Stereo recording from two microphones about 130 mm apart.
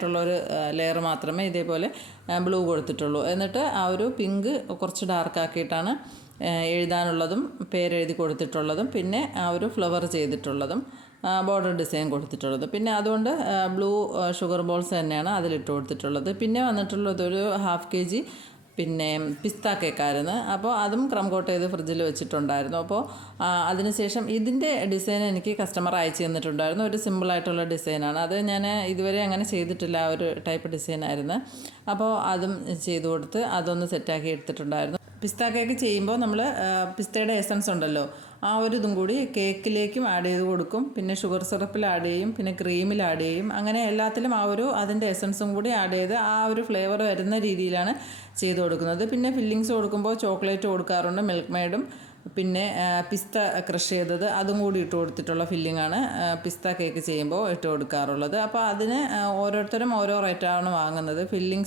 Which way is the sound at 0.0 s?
55° right (ahead or behind).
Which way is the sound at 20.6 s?
45° right (ahead or behind).